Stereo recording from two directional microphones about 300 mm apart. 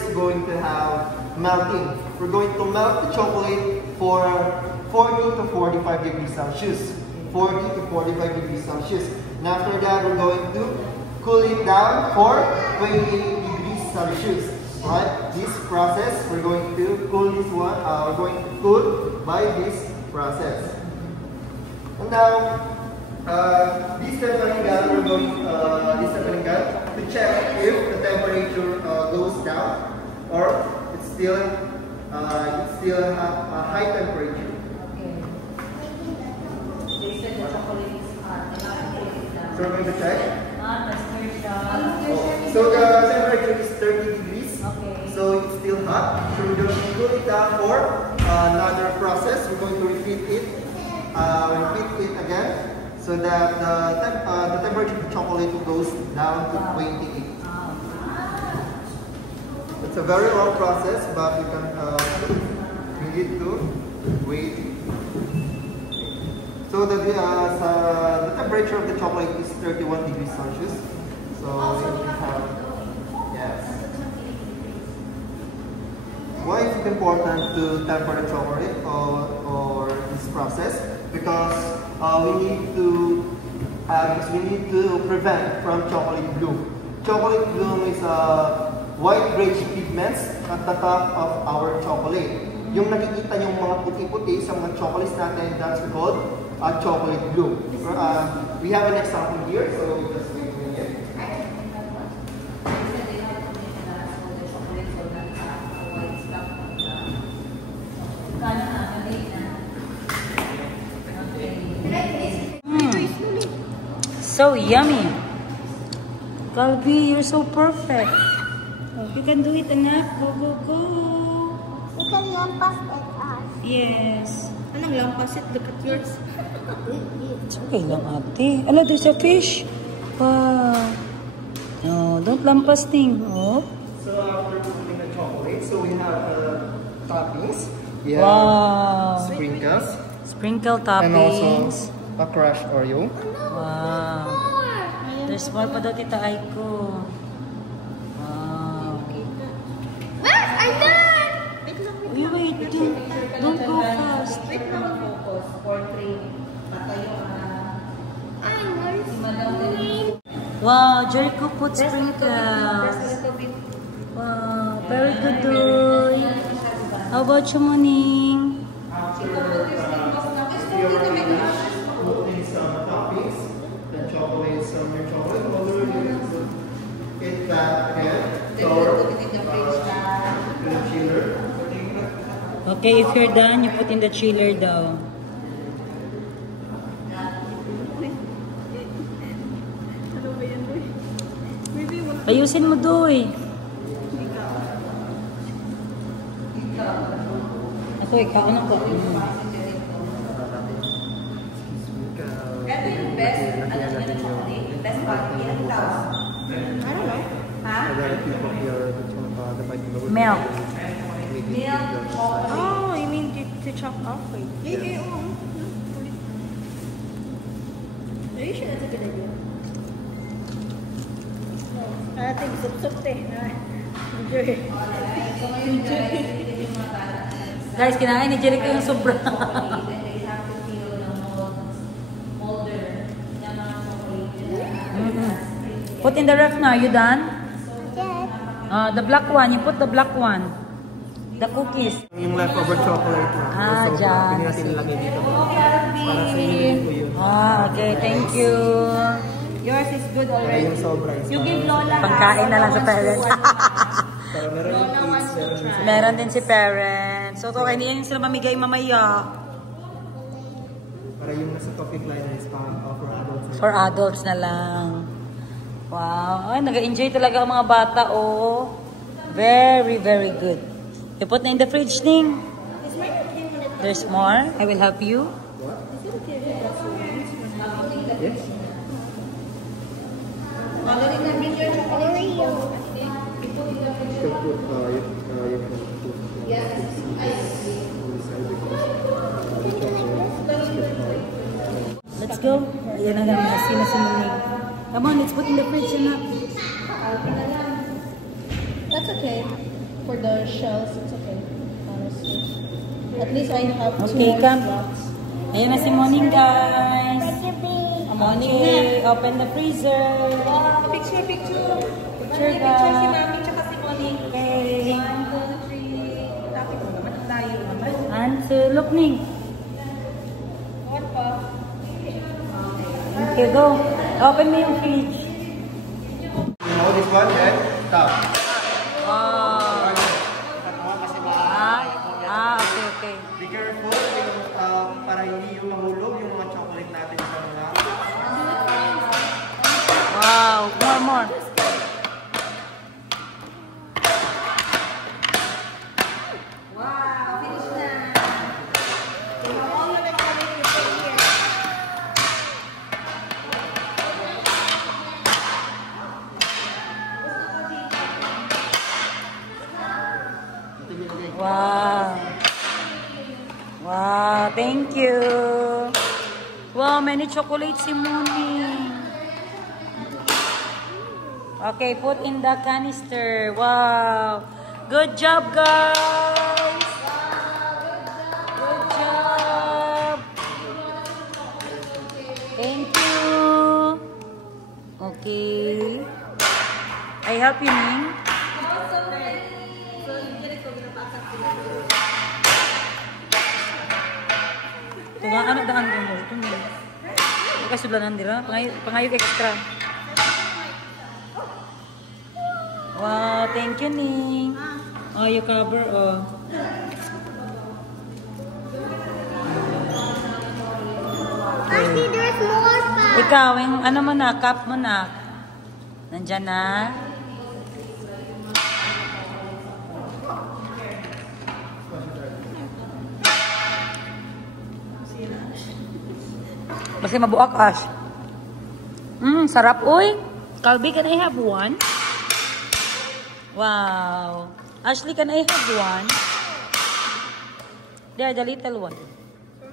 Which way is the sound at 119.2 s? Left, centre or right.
Left.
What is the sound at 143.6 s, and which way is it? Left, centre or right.
Music, centre.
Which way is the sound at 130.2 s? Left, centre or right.
Right.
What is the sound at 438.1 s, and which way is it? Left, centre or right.
A man's voice, centre.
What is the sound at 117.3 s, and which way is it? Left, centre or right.
A woman's voice, centre.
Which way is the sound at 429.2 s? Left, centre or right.
Centre.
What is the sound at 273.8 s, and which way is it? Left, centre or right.
A woman's voice, centre.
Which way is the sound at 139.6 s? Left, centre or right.
Right.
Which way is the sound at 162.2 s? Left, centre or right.
Centre.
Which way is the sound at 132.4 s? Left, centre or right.
Right.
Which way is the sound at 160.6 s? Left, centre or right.
Centre.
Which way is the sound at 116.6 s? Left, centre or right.
Centre.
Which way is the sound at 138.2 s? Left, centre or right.
Right.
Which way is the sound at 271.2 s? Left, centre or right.
Right.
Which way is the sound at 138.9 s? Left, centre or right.
Right.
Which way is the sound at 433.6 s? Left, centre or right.
Centre.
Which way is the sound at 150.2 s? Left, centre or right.
Right.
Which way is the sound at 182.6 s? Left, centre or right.
Left.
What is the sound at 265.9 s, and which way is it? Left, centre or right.
A woman's voice, centre.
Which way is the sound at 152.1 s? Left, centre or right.
Centre.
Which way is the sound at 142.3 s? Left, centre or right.
Right.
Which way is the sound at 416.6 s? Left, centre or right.
Centre.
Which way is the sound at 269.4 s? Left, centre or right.
Centre.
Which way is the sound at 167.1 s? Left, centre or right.
Centre.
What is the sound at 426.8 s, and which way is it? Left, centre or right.
A man's voice, centre.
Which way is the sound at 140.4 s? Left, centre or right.
Centre.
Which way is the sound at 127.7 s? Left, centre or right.
Centre.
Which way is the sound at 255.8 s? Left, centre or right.
Centre.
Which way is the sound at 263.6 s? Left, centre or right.
Centre.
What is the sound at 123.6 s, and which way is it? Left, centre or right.
Speech, left.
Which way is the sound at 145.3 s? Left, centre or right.
Centre.